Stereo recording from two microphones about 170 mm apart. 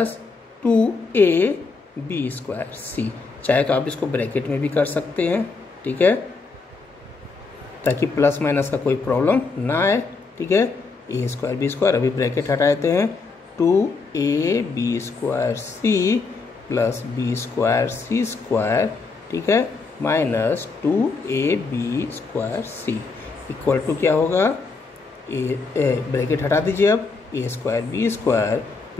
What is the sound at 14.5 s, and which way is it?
Speech, 20° left (ahead or behind).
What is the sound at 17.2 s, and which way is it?
Speech, 15° left (ahead or behind).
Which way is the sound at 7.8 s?
15° left (ahead or behind).